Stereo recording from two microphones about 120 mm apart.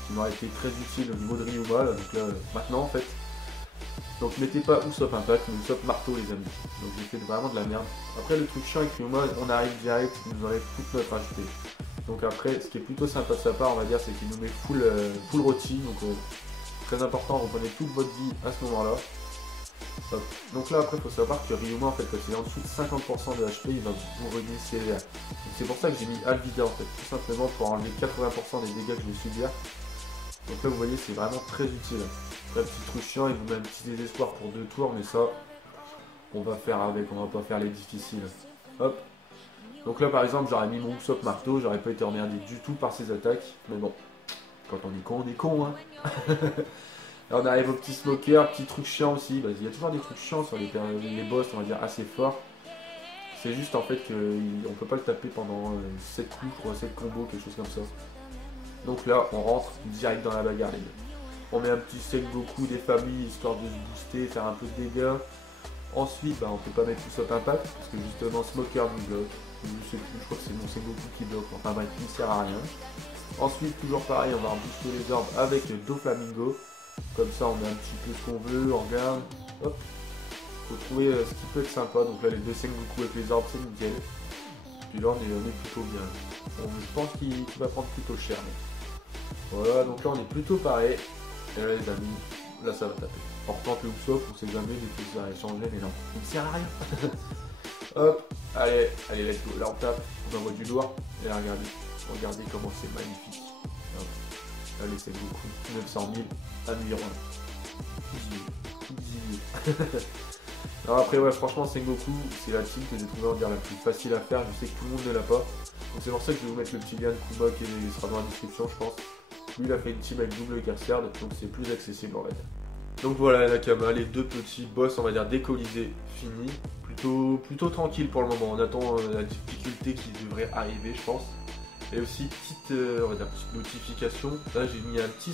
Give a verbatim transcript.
qui m'aurait été très utile au niveau de Ryuma. Donc là, maintenant en fait. Donc mettez pas Usopp Impact, mais Usopp Marteau les amis. Donc j'ai fait vraiment de la merde. Après le truc chiant avec Ryuma, on arrive direct, il nous enlève toute notre H P. Donc après, ce qui est plutôt sympa de sa part, on va dire, c'est qu'il nous met full, euh, full rôti. Donc euh, très important, reprenez toute votre vie à ce moment-là. Donc là après il faut savoir que Ryuma en fait quand il est en dessous de cinquante pour cent de H P il va vous redire sévère. C'est pour ça que j'ai mis Alvida en fait, tout simplement pour enlever quatre-vingts pour cent des dégâts que je vais subir. Donc là vous voyez c'est vraiment très utile. Après petit truc chiant, il vous met un petit désespoir pour deux tours mais ça on va faire avec, on va pas faire les difficiles. Hop. Donc là par exemple j'aurais mis mon Usopp Marteau, j'aurais pas été emmerdé du tout par ses attaques. Mais bon, quand on est con on est con hein. Là on arrive au petit smoker, petit truc chiant aussi, bah, il y a toujours des trucs chiants sur les, les boss, on va dire assez forts. C'est juste en fait qu'on peut pas le taper pendant sept coups, je crois, sept combos, quelque chose comme ça. Donc là on rentre direct dans la bagarre les gars. On met un petit Sengoku des familles histoire de se booster, faire un peu de dégâts. Ensuite bah, on peut pas mettre Usopp Impact parce que justement smoker nous bloque. Je sais plus, je crois que c'est mon Sengoku qui bloque, enfin bref, qui ne sert à rien. Ensuite toujours pareil, on va rebooster les orbes avec Doflamingo. Comme ça on met un petit peu ce qu'on veut, on regarde, hop, faut trouver euh, ce qui peut être sympa, donc là les deux Sengoku avec les orbes c'est nickel, puis là on est, on est plutôt bien, bon, je pense qu'il qu va prendre plutôt cher, mais... voilà, donc là on est plutôt pareil, et là les amis, là ça va taper, on retente le Usopp, on sait jamais, des trucs ça va changer, mais non, il ne sert à rien, hop, allez, allez let's go, là on tape, on envoie du lourd, et là regardez, regardez comment c'est magnifique, hop. Allez, c'est beaucoup. neuf cent mille à numéro un. Alors après, ouais, franchement, Sengoku, c'est la team que j'ai trouvé en dire la plus facile à faire. Je sais que tout le monde ne l'a pas. Donc c'est pour ça que je vais vous mettre le petit lien de Kuma qui sera dans la description, je pense. Lui, il a fait une team avec double Gerserd, donc c'est plus accessible, on va dire. Donc voilà, Nakama, les deux petits boss, on va dire, décolisés, finis. Plutôt, plutôt tranquille pour le moment. On attend euh, la difficulté qui devrait arriver, je pense. Et aussi, petite, euh, on va dire, petite notification, là j'ai mis un petit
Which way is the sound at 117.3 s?
Centre (ahead or behind).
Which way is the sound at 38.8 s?
35° left (ahead or behind).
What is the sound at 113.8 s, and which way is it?
Speech, 30° left (ahead or behind).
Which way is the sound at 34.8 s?
30° left (ahead or behind).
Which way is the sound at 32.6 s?
Centre (ahead or behind).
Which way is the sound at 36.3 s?
30° left (ahead or behind).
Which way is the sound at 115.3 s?
Centre (ahead or behind).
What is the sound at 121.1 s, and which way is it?
Speech, centre (ahead or behind).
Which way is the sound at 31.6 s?
25° left (ahead or behind).